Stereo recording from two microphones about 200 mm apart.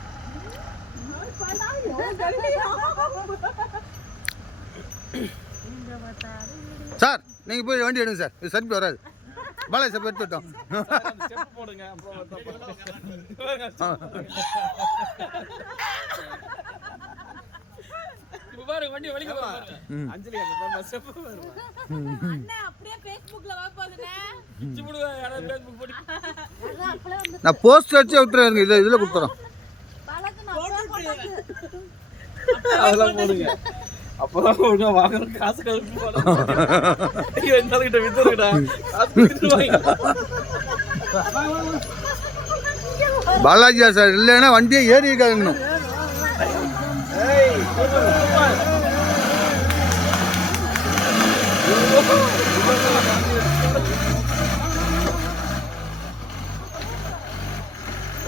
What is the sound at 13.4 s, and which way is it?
Speech, centre (ahead or behind).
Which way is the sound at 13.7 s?
20° left (ahead or behind).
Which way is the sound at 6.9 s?
Centre (ahead or behind).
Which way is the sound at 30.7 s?
20° left (ahead or behind).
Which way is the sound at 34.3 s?
5° left (ahead or behind).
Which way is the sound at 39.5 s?
5° left (ahead or behind).